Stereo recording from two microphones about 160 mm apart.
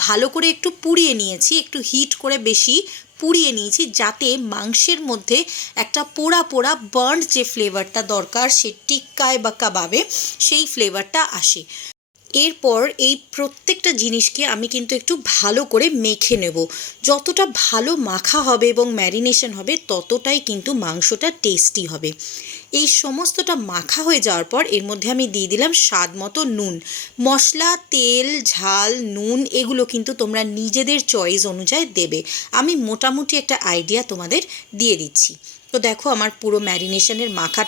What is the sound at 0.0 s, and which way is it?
Speech, 15° left (ahead or behind).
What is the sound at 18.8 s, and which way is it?
Speech, 15° left (ahead or behind).